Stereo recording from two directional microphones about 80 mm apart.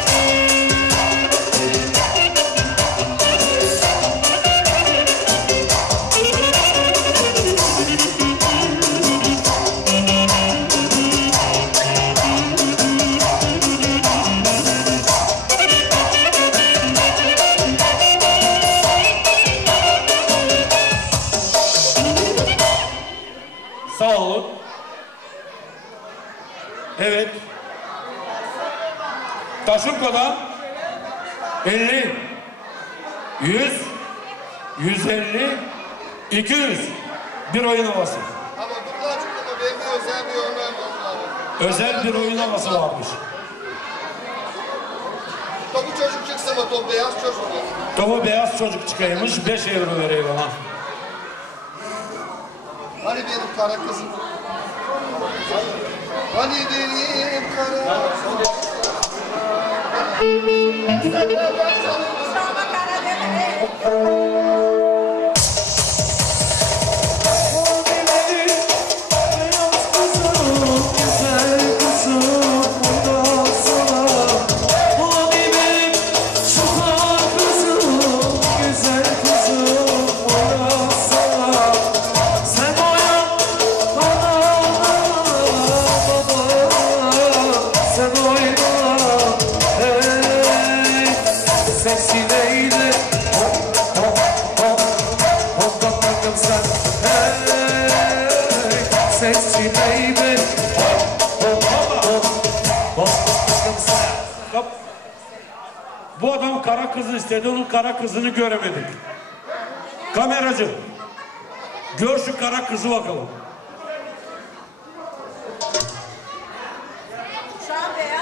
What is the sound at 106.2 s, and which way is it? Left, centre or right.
A man's voice, left.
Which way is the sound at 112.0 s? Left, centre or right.
Left.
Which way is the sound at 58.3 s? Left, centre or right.
Left.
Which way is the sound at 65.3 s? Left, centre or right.
Left.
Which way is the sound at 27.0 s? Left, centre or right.
Left.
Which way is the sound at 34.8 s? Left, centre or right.
Left.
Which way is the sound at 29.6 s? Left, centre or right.
Left.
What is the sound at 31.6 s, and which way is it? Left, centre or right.
A man's voice, left.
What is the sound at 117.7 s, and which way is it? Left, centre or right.
Chatter, left.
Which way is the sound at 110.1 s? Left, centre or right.
Left.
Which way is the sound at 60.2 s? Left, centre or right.
Left.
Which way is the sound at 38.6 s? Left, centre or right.
Centre.